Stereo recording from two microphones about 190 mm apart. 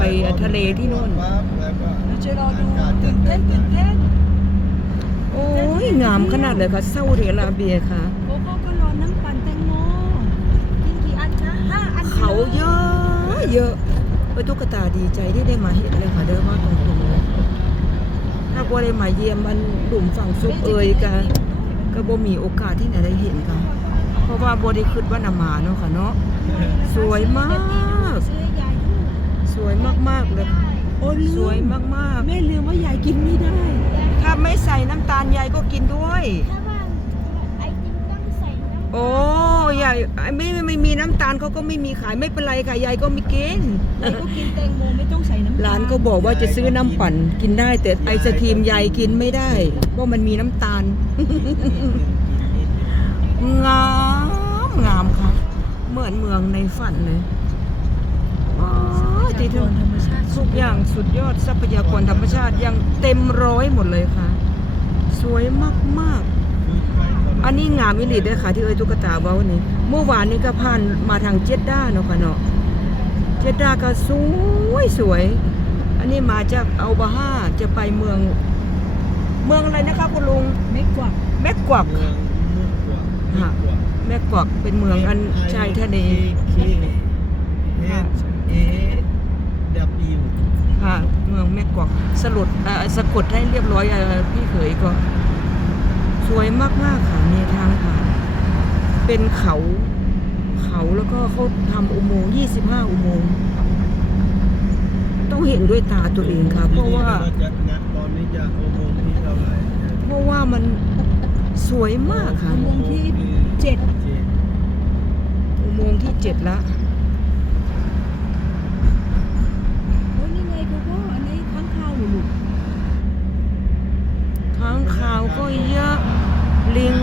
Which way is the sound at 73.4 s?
10° left (ahead or behind).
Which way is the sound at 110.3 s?
10° left (ahead or behind).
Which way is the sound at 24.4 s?
5° left (ahead or behind).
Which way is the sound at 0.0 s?
5° right (ahead or behind).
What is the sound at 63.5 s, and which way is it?
Speech, 10° left (ahead or behind).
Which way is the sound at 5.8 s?
10° left (ahead or behind).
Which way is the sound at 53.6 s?
15° left (ahead or behind).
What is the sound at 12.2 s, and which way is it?
Speech, 15° left (ahead or behind).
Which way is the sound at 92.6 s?
5° left (ahead or behind).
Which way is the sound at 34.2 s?
Centre (ahead or behind).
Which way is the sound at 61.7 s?
5° left (ahead or behind).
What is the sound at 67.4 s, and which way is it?
Speech, 5° left (ahead or behind).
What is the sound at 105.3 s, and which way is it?
Speech, 10° left (ahead or behind).